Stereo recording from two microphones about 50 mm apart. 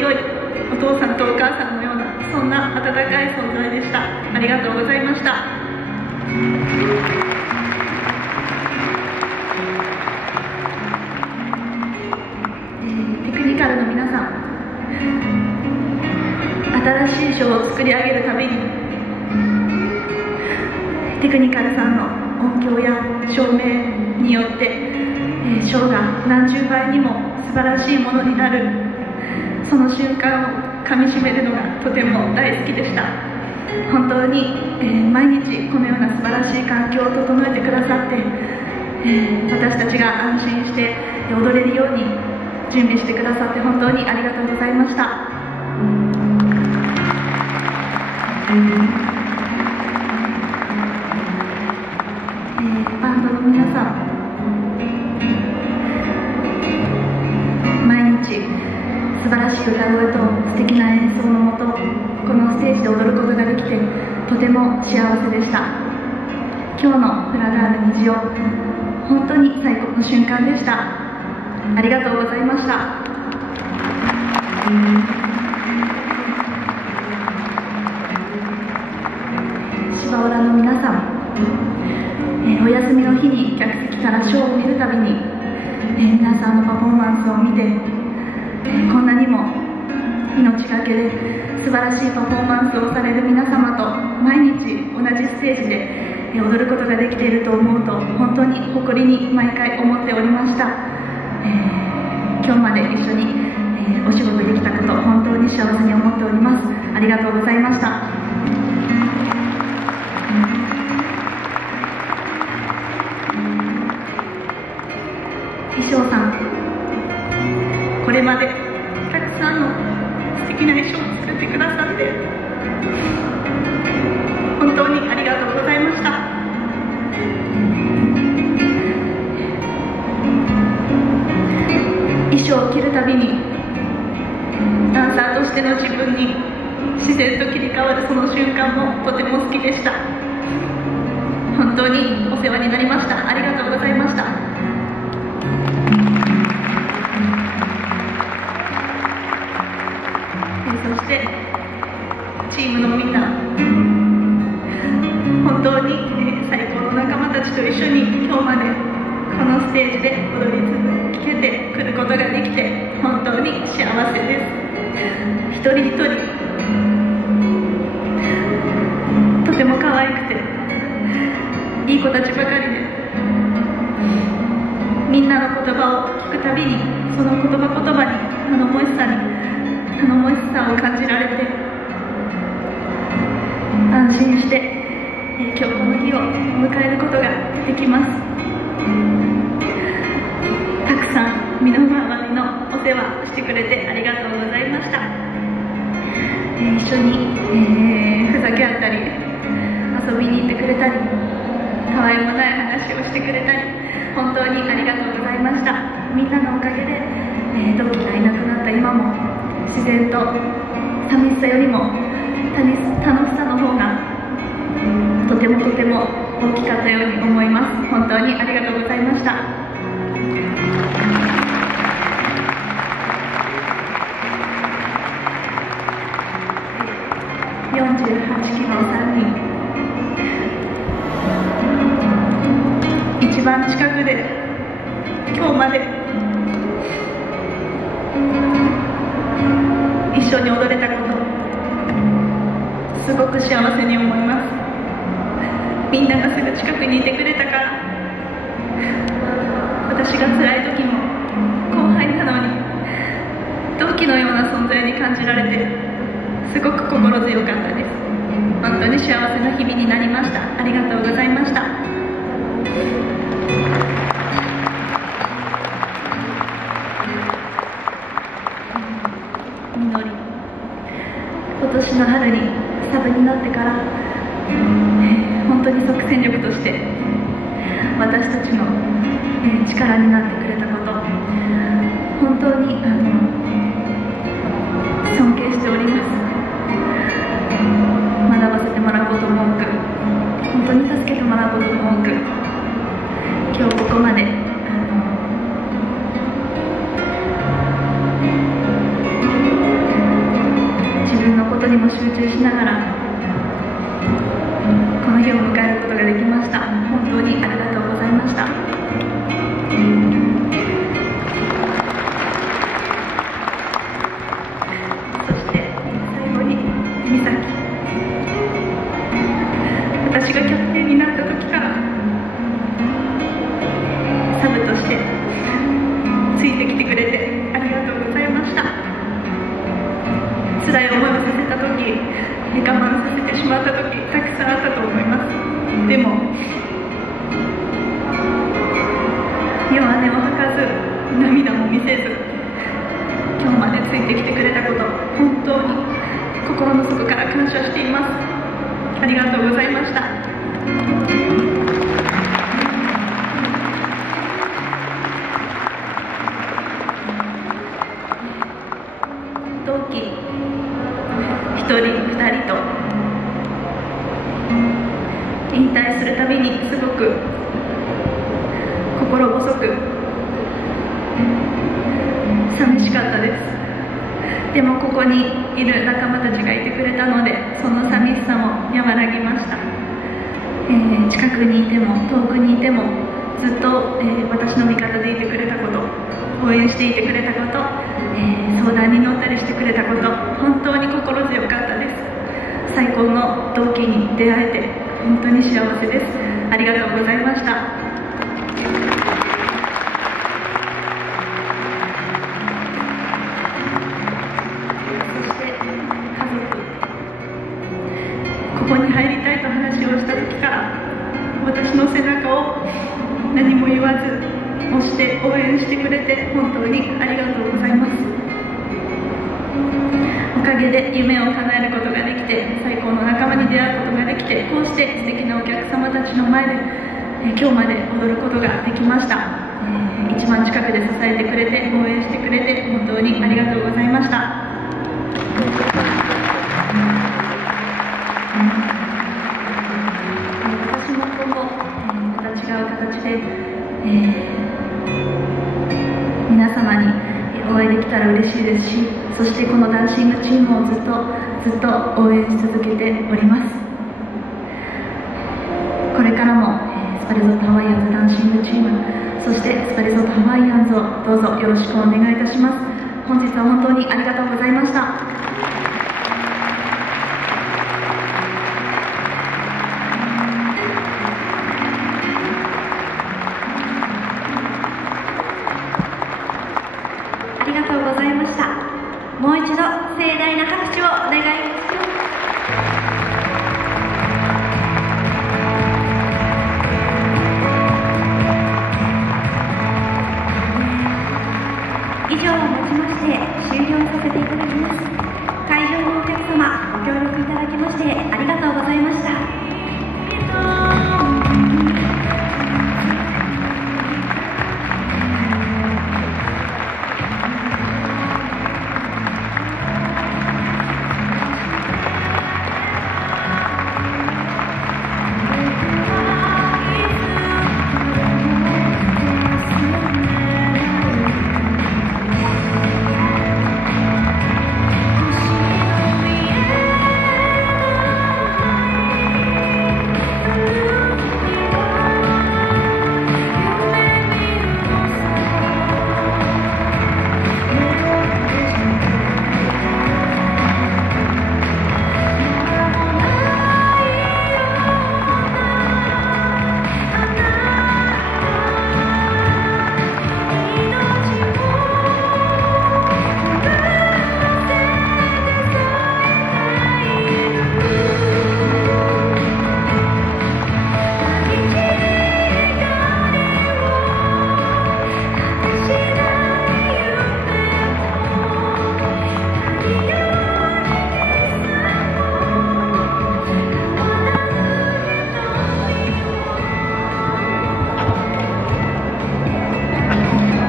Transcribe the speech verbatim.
良いお父さんとお母さんのような、そんな温かい存在でした。ありがとうございました。テクニカルの皆さん、新しいショーを作り上げるためにテクニカルさんの音響や照明によってショーが何十倍にも素晴らしいものになる、その瞬間をかみしめるのがとても大好きでした。本当に、えー、毎日このような素晴らしい環境を整えてくださって、えー、私たちが安心して踊れるように準備してくださって本当にありがとうございました。えー、バンドの皆さん、毎日素晴らしい歌声と素敵な演奏のもと、このステージで踊ることができてとても幸せでした。今日のフラガール虹を本当に最高の瞬間でした。ありがとうございました。芝浦の皆さん、えー、お休みの日に客席からショーを見るたびに、えー、皆さんのパフォーマンスを見て、えー、こんなにも命がけで素晴らしいパフォーマンスをされる皆様と毎日同じステージで踊ることができていると思うと本当に誇りに毎回思っておりました。えー、今日まで一緒に、えー、お仕事できたこと本当に幸せに思っております。ありがとうございました。衣装さん、これまでたくさんの素敵な衣装を作ってくださって本当にありがとうございました。衣装を着るたびにダンサーとしての自分に自然と切り替わるその瞬間もとても好きでした。本当にお世話になりました。ありがとうございました。そしてチームのみんな、本当に最高の仲間たちと一緒に今日までこのステージで踊り続けてくることができて本当に幸せです。一人一人とても可愛くていい子たちばかりで、みんなの言葉を聞くたびにその言葉言葉に頼もしさに頼もしさを感じられて安心して今日この日を迎えることができます。たくさん身の回りのお世話してくれてありがとうございました。えー、一緒に、えー、ふざけ合ったり遊びに行ってくれたりたわいもない話をしてくれたり本当にありがとうございました。みんなのおかげで、えー、同期がいなくなった今も自然と寂しさよりも楽しさの方がとてもとても大きかったように思います。本当にありがとうございました。よんじゅうはちきのさんにん、一番近くで今日まで一緒に踊れたことすごく幸せに思います。みんながすぐ近くにいてくれたから、私が辛い時も後輩なのに同期のような存在に感じられてすごく心強かったです。本当に幸せな日々になりました。ありがとうございました。みのり、今年の春にサブになってから本当に即戦力として私たちの力になってくれたこと本当にあの尊敬しております。学ばせてもらうことも多く本当に助けてもらうことも多く 今日ここまで、あの自分のことにも集中しながらこの日を迎えることができました。本当にありがとうございました。そして最後に美咲、私がキャプテンになった時からサブとしてついてきてくれてありがとうございました。辛い思いをさせた時、我慢させてしまった時たくさんあったと思います。でも弱音を吐かず涙も見せず今日までついてきてくれたこと、本当に心の底から感謝しています。ありがとうございました。同期ひとりふたりと引退するたびにすごく心細く寂しかったです。でもここにいる仲間たちがいてくれたので、その寂しさも和らぎました。えー、近くにいても遠くにいてもずっと、えー、私の味方でいてくれたこと、応援していてくれたこと、えー、相談に乗ったりしてくれたこと、本当に心強かったです。最高の同期に出会えて本当に幸せです。ありがとうございました。ここに入りたいと話をした時から私の背中を何も言わず押して応援してくれて本当にありがとうございます。おかげで夢を叶えることができて、最高の仲間に出会うことができて、こうして素敵なお客様たちの前でえ今日まで踊ることができました。え一番近くで支えてくれて応援してくれて本当にありがとうございました。私も今後また違う形で、えー、皆様にお会いできたら嬉しいですし、そしてこのダンシングチームをずっとずっと応援し続けております。これからもスパリゾットハワイアンズダンシングチーム、そしてスパリゾットハワイアンズをどうぞよろしくお願いいたします。本日は本当にありがとうございました。もう一度盛大な拍手をお願いします。以上をもちまして終了させていただきます。会場のお客様、ご協力いただきましてありがとうございました。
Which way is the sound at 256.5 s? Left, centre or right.
Right.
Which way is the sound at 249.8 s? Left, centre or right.
Right.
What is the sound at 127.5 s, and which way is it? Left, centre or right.
Music, right.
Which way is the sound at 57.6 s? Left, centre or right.
Right.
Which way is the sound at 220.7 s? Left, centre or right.
Left.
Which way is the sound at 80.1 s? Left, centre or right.
Right.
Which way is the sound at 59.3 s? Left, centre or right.
Right.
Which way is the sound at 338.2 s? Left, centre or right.
Right.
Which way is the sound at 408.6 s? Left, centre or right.
Right.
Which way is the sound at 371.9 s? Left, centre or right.
Right.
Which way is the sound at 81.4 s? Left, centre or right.
Right.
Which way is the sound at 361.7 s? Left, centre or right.
Right.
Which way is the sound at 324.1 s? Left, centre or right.
Right.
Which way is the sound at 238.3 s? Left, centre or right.
Right.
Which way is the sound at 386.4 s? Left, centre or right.
Right.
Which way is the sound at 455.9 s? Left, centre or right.
Right.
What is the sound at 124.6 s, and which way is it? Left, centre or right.
Music, right.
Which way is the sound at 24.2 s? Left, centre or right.
Right.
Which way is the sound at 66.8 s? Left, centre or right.
Right.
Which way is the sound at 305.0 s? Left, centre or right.
Right.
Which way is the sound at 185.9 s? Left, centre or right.
Right.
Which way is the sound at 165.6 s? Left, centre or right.
Right.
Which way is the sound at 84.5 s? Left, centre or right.
Right.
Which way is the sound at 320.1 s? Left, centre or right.
Right.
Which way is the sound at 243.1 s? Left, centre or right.
Right.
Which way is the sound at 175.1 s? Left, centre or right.
Right.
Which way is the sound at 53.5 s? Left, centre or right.
Right.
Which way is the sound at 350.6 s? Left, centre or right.
Right.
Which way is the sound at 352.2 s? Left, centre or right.
Left.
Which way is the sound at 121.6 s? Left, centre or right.
Right.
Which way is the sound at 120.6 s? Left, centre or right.
Right.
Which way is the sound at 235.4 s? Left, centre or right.
Right.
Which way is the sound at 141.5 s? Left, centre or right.
Right.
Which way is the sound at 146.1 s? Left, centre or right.
Left.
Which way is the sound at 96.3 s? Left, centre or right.
Right.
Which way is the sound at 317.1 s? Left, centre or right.
Right.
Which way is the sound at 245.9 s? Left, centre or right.
Right.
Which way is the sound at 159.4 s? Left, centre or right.
Right.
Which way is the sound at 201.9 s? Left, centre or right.
Right.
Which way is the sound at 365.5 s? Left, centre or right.
Right.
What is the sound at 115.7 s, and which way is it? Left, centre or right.
Music, right.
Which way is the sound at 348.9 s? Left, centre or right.
Right.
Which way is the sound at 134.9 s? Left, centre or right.
Right.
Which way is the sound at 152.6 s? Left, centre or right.
Right.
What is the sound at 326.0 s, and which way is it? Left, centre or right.
Music, right.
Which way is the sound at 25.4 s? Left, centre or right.
Right.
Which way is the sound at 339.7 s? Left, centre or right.
Right.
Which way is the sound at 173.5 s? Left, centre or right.
Right.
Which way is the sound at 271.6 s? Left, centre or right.
Right.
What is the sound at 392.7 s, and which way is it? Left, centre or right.
A woman's voice, right.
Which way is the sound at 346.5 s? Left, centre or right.
Right.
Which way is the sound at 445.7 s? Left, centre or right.
Right.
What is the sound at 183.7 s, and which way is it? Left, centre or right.
Music, right.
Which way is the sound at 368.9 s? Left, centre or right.
Right.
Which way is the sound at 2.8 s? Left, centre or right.
Right.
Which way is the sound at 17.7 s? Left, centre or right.
Right.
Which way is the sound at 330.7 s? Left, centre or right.
Right.